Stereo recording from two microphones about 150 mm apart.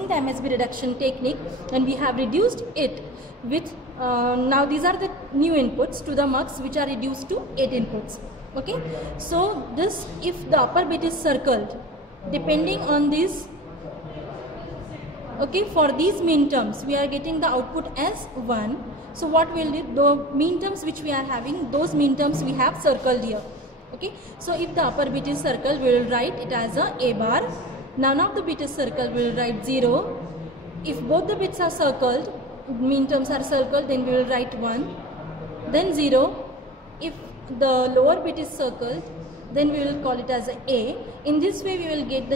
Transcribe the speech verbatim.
M S B reduction technique, and we have reduced it with uh, now these are the new inputs to the mux, which are reduced to eight inputs. Okay, so this, if the upper bit is circled, depending on this, okay, for these mean terms we are getting the output as one. So what will do, the mean terms which we are having, those mean terms we have circled here. Okay, so if the upper bit is circled, we will write it as a A bar. None of the bit is circled, we will write zero. If both the bits are circled, mean terms are circled, then we will write one, then zero. If the lower bit is circled, then we will call it as a A. In this way we will get the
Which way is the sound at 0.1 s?
65° right (ahead or behind).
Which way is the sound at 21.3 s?
70° right (ahead or behind).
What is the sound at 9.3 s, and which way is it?
A woman's voice, 70° right (ahead or behind).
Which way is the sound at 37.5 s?
70° right (ahead or behind).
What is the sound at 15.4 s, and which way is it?
A woman's voice, 70° right (ahead or behind).